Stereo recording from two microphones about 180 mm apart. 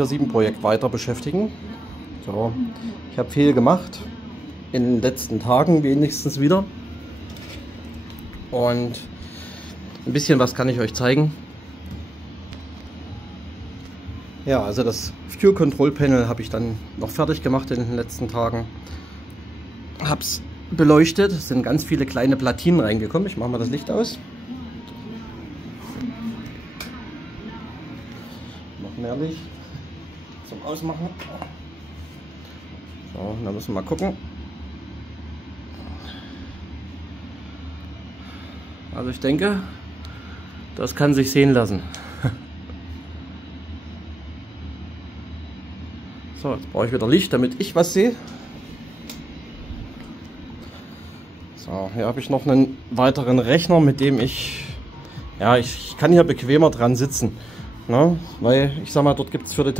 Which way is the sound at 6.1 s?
35° left (ahead or behind).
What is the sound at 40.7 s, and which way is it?
A man's voice, 10° right (ahead or behind).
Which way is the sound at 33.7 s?
10° left (ahead or behind).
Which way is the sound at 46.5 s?
15° left (ahead or behind).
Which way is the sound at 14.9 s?
15° left (ahead or behind).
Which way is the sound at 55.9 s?
5° right (ahead or behind).